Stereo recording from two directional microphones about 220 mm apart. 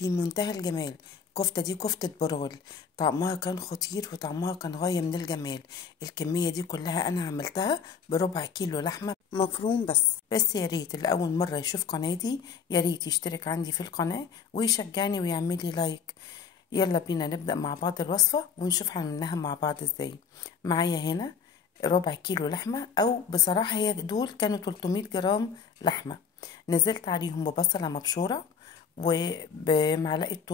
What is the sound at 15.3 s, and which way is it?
A woman's voice, 20° left (ahead or behind).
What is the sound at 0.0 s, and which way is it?
Speech, 15° left (ahead or behind).